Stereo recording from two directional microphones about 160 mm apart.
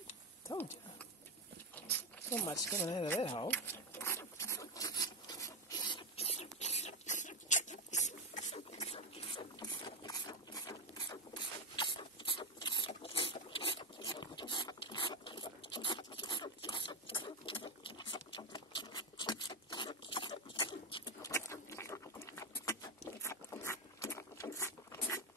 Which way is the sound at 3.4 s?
10° left (ahead or behind).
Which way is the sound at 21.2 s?
20° left (ahead or behind).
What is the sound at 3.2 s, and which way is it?
Speech, 35° left (ahead or behind).